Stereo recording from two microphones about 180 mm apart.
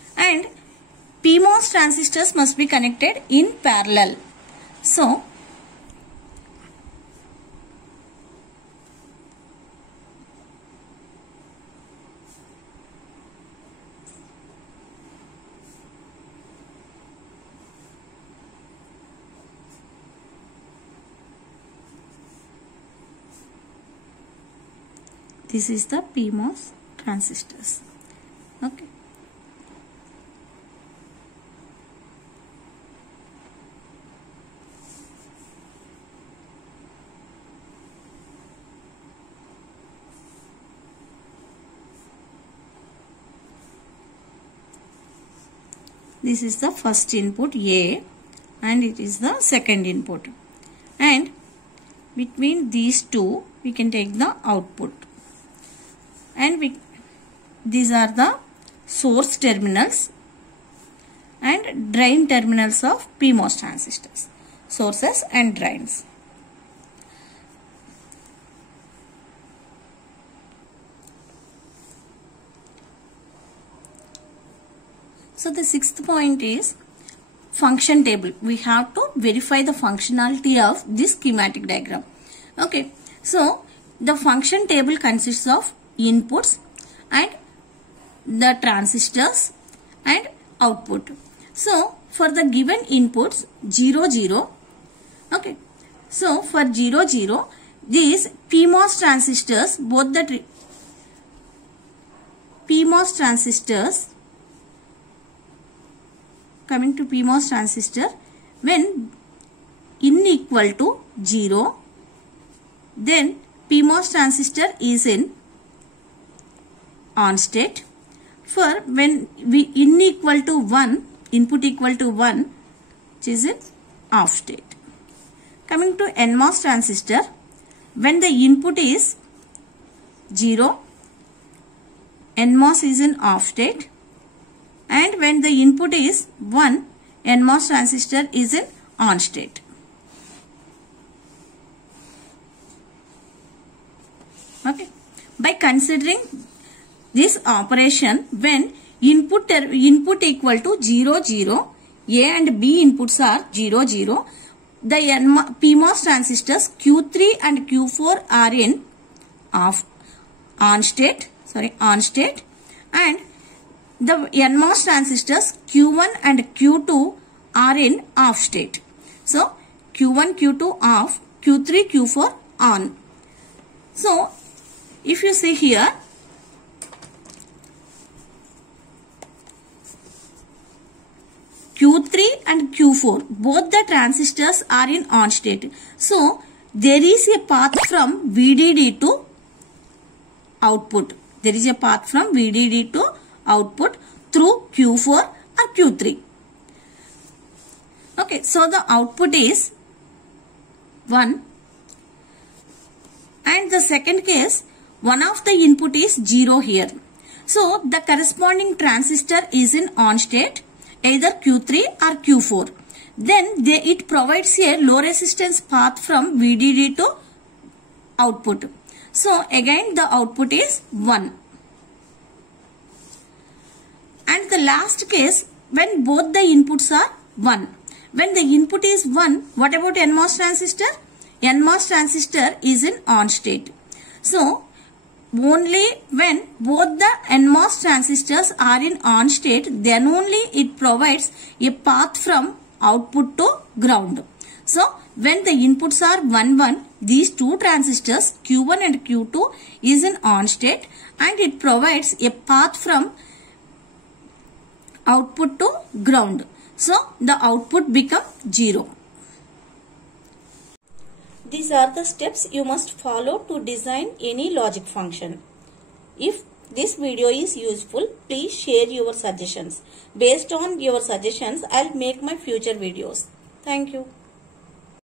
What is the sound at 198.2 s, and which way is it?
Speech, 70° left (ahead or behind).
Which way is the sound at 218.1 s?
70° left (ahead or behind).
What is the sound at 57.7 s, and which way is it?
A woman's voice, 75° left (ahead or behind).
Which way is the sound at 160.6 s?
65° left (ahead or behind).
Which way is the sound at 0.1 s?
70° left (ahead or behind).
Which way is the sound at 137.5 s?
80° left.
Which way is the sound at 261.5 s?
35° left (ahead or behind).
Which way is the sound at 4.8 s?
75° left (ahead or behind).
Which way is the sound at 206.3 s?
70° left (ahead or behind).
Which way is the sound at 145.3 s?
75° left (ahead or behind).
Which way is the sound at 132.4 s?
75° left (ahead or behind).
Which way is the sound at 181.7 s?
80° left.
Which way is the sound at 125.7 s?
80° left.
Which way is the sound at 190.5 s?
75° left (ahead or behind).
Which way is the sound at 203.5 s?
70° left (ahead or behind).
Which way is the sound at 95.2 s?
75° left (ahead or behind).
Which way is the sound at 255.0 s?
70° left (ahead or behind).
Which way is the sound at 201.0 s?
75° left (ahead or behind).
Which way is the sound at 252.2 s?
70° left (ahead or behind).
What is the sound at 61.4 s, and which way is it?
A woman's voice, 70° left (ahead or behind).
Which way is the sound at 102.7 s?
85° left.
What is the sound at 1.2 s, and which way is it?
A woman's voice, 85° left.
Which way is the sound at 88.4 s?
70° left (ahead or behind).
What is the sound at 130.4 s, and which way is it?
A woman's voice, 75° left (ahead or behind).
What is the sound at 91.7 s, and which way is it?
A woman's voice, 75° left (ahead or behind).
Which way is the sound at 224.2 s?
70° left (ahead or behind).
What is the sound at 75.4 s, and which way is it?
A woman's voice, 60° left (ahead or behind).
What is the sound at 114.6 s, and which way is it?
A woman's voice, 85° left.